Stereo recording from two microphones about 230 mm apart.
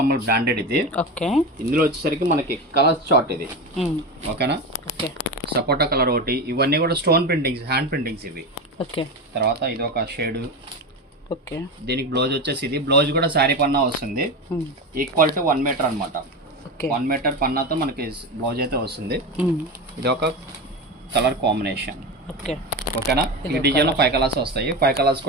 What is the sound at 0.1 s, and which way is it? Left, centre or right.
Speech, right.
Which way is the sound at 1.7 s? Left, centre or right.
Right.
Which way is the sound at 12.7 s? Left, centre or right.
Right.